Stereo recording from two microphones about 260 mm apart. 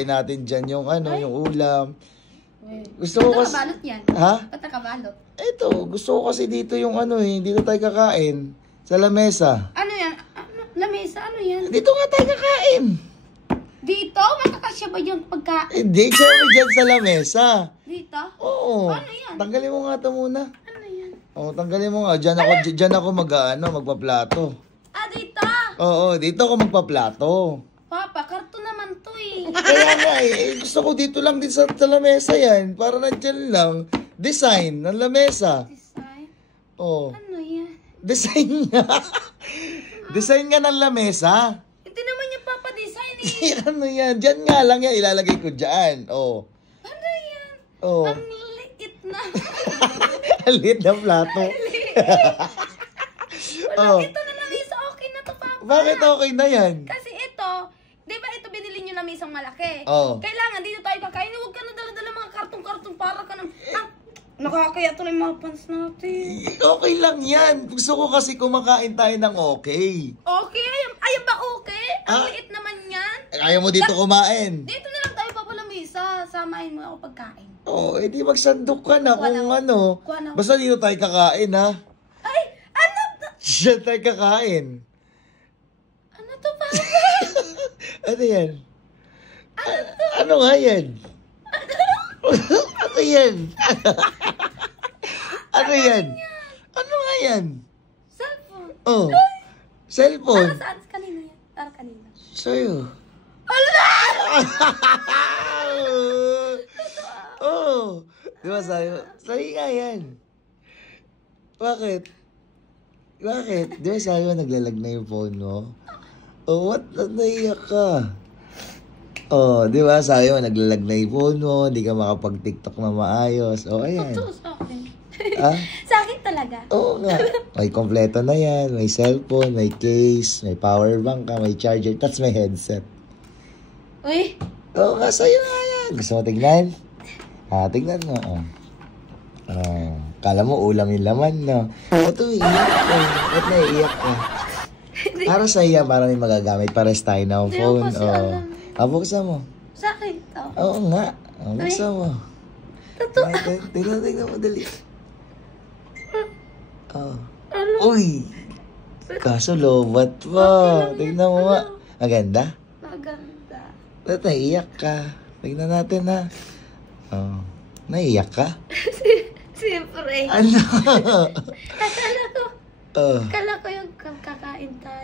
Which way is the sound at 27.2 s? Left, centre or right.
Right.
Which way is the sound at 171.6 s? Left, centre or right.
Centre.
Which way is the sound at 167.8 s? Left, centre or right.
Centre.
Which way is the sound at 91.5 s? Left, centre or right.
Centre.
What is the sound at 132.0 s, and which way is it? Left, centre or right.
Speech, left.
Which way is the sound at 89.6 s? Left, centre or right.
Centre.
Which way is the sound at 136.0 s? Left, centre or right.
Centre.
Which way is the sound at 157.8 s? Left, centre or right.
Left.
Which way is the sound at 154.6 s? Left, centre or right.
Centre.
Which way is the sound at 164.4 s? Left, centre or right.
Centre.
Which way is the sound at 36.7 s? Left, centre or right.
Left.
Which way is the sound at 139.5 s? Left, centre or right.
Centre.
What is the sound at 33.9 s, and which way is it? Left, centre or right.
Speech, centre.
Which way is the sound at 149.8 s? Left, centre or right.
Centre.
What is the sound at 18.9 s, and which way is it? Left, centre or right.
A woman's voice, centre.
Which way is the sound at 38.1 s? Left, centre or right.
Centre.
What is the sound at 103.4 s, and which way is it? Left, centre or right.
Speech, centre.